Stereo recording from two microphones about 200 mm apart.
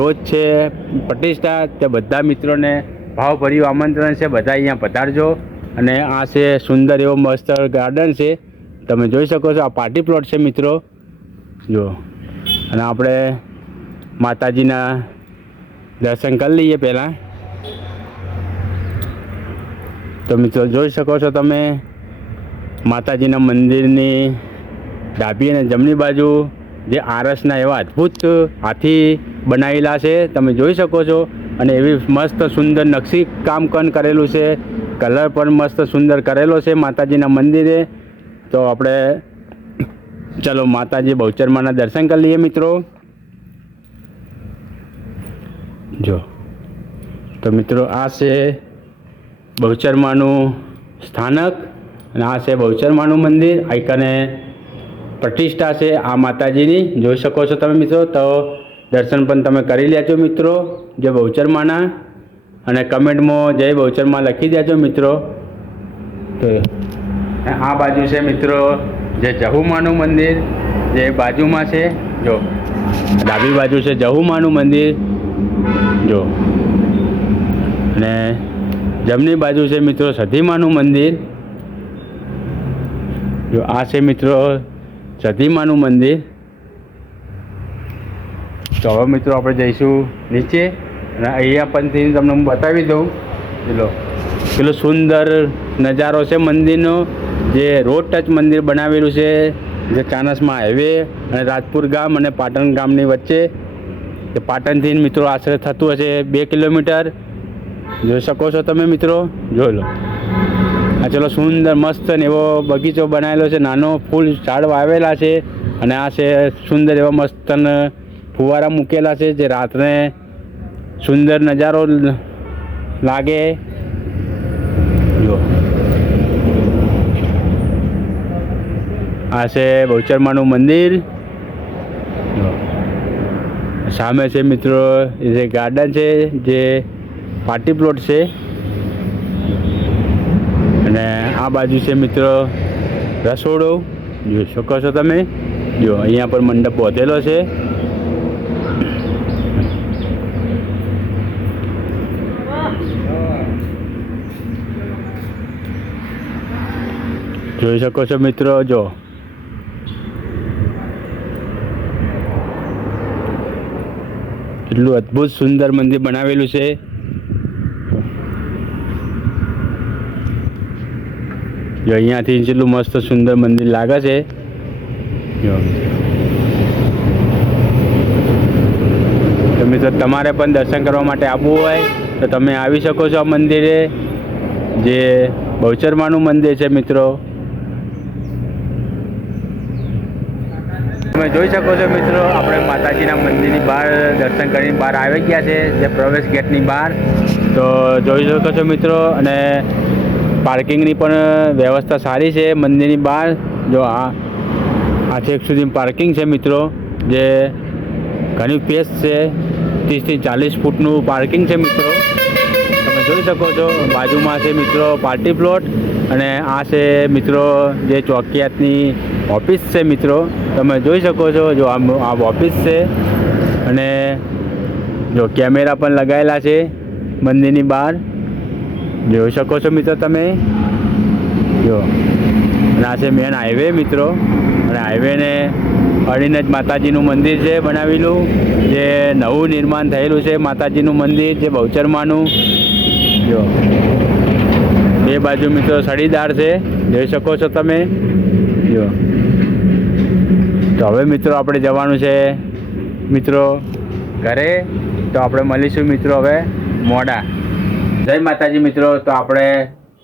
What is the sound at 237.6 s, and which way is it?
Speech, 15° right (ahead or behind).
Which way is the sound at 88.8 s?
15° left (ahead or behind).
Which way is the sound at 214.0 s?
10° right (ahead or behind).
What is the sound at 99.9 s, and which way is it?
A man's voice, 20° right (ahead or behind).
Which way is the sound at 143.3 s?
30° right (ahead or behind).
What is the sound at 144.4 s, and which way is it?
Speech, 15° right (ahead or behind).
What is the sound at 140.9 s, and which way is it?
Speech, 15° right (ahead or behind).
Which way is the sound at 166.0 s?
40° right (ahead or behind).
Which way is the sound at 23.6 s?
15° right (ahead or behind).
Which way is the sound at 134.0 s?
Centre (ahead or behind).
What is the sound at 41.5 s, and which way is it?
Speech, centre (ahead or behind).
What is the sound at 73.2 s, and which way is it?
A man's voice, centre (ahead or behind).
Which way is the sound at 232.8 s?
15° right (ahead or behind).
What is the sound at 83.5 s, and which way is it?
A man's voice, centre (ahead or behind).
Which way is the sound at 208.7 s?
15° right (ahead or behind).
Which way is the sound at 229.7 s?
15° right (ahead or behind).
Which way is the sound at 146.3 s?
15° right (ahead or behind).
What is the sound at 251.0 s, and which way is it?
Speech, 15° right (ahead or behind).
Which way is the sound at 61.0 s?
Centre (ahead or behind).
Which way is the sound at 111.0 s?
15° right (ahead or behind).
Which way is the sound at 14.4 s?
15° right (ahead or behind).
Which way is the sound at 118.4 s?
20° right (ahead or behind).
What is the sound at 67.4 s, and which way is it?
A man's voice, centre (ahead or behind).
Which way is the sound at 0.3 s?
15° right (ahead or behind).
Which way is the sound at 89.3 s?
Centre (ahead or behind).